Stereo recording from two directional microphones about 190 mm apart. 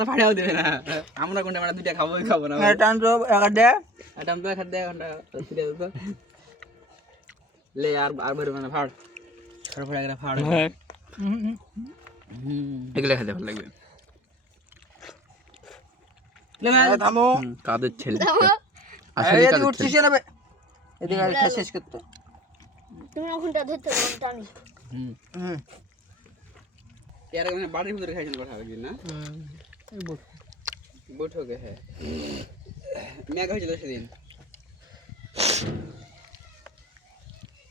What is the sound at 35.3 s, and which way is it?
Cat, 35° right (ahead or behind).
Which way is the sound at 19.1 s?
20° right (ahead or behind).